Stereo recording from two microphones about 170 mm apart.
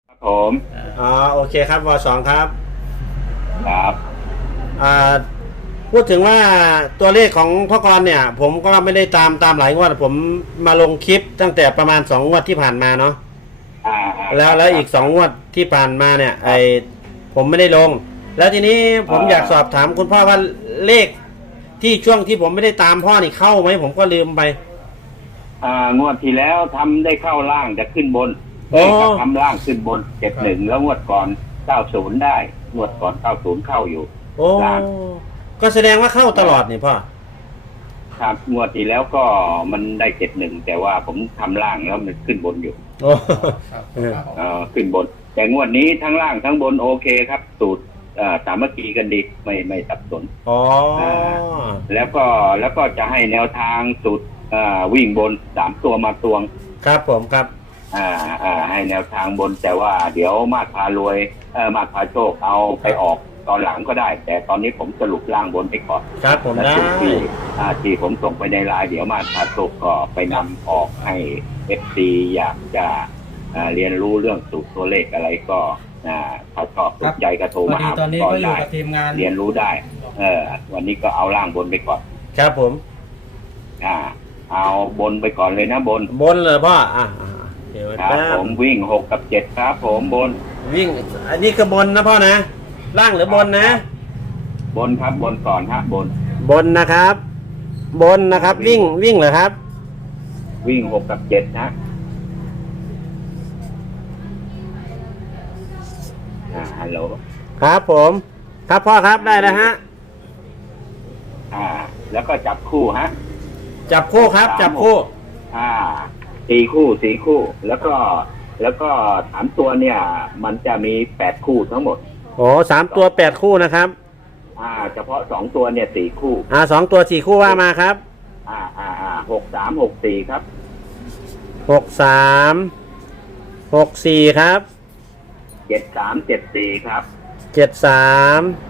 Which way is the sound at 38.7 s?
10° right (ahead or behind).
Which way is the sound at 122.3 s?
10° right (ahead or behind).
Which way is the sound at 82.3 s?
45° left (ahead or behind).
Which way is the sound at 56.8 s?
45° left (ahead or behind).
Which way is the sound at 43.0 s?
40° left (ahead or behind).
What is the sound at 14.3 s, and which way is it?
Speech, 55° left (ahead or behind).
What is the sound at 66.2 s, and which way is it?
A man's voice, 40° left (ahead or behind).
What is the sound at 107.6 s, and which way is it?
A man's voice, 20° right (ahead or behind).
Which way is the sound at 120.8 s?
15° right (ahead or behind).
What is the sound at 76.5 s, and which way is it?
A man's voice, 35° left (ahead or behind).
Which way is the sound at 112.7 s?
10° right (ahead or behind).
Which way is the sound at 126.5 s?
10° right (ahead or behind).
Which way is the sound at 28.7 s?
35° left (ahead or behind).